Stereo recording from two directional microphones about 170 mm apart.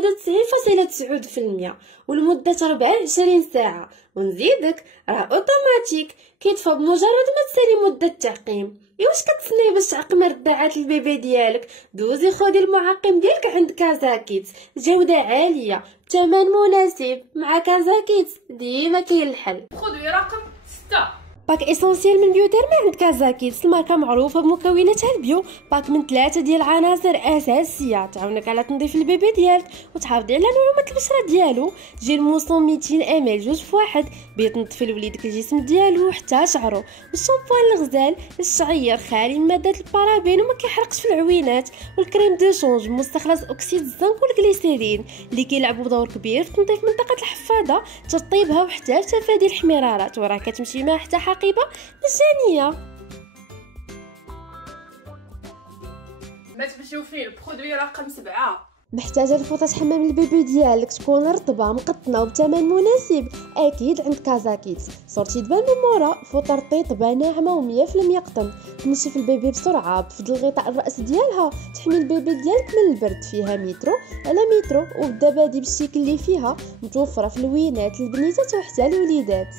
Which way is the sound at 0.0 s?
40° right (ahead or behind).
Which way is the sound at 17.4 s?
35° right (ahead or behind).